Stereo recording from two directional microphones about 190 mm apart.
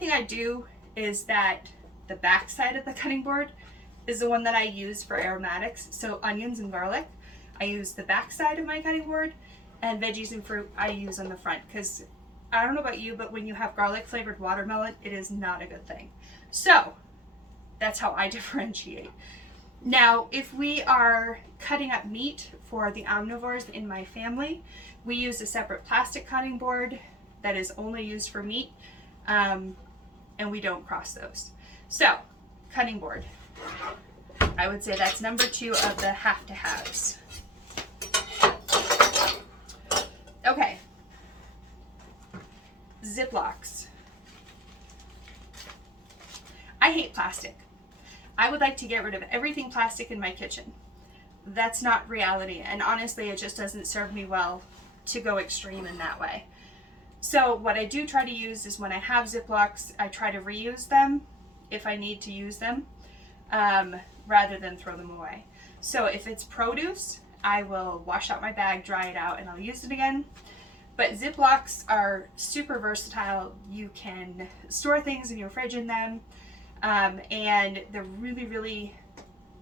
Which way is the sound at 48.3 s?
10° right (ahead or behind).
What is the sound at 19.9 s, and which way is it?
A woman's voice, 10° right (ahead or behind).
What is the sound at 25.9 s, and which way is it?
A woman's voice, 10° right (ahead or behind).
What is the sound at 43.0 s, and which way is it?
A woman's voice, 10° right (ahead or behind).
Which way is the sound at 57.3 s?
10° right (ahead or behind).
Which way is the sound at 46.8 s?
10° right (ahead or behind).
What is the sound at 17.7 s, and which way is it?
A woman's voice, 5° right (ahead or behind).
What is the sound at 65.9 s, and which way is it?
A woman's voice, 10° right (ahead or behind).